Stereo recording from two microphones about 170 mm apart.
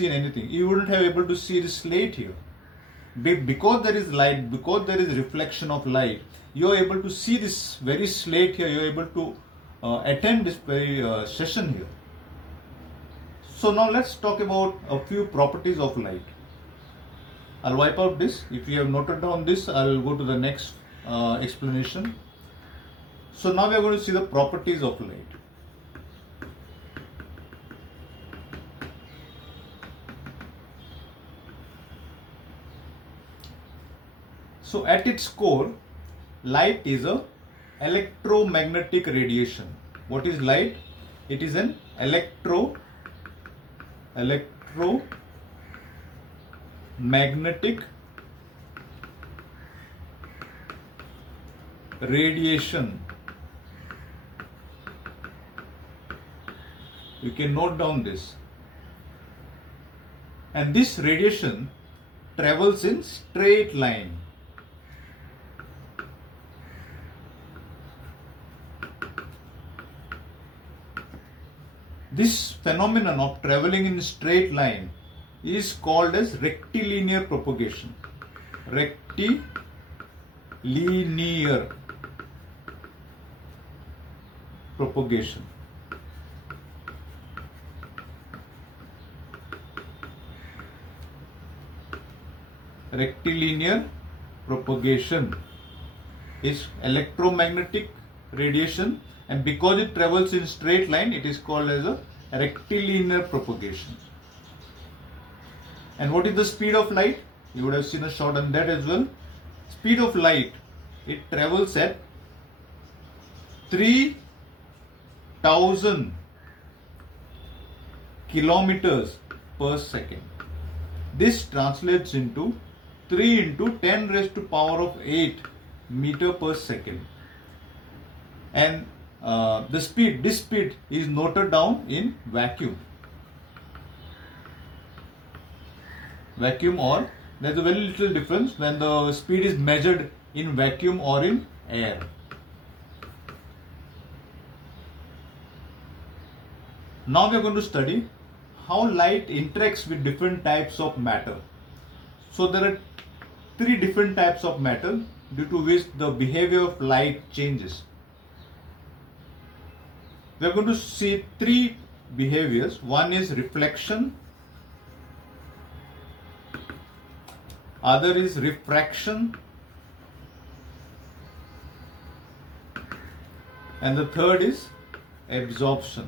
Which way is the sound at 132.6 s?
30° left (ahead or behind).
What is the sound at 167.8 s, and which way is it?
Speech, 30° left (ahead or behind).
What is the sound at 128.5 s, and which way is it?
Speech, 30° left (ahead or behind).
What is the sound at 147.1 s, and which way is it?
Speech, 30° left (ahead or behind).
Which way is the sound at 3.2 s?
30° left (ahead or behind).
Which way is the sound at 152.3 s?
30° left (ahead or behind).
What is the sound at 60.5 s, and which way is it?
Speech, 30° left (ahead or behind).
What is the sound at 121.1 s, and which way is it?
Speech, 30° left (ahead or behind).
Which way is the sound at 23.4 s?
30° left (ahead or behind).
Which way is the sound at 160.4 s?
25° left (ahead or behind).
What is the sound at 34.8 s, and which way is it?
Speech, 30° left (ahead or behind).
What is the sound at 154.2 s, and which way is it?
Speech, 30° left (ahead or behind).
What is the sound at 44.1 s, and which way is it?
Speech, 30° left (ahead or behind).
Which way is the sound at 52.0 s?
30° left (ahead or behind).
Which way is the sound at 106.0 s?
30° left (ahead or behind).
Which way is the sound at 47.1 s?
35° left (ahead or behind).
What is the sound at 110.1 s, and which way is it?
Speech, 30° left (ahead or behind).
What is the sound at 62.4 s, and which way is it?
Speech, 30° left (ahead or behind).